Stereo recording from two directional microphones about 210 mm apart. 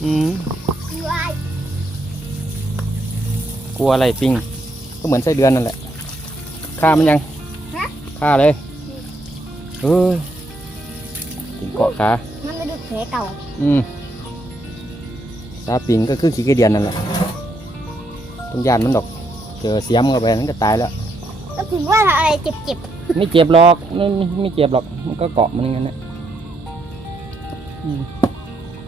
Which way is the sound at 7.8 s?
5° left (ahead or behind).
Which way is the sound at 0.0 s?
Centre (ahead or behind).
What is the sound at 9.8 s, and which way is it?
Speech, 5° left (ahead or behind).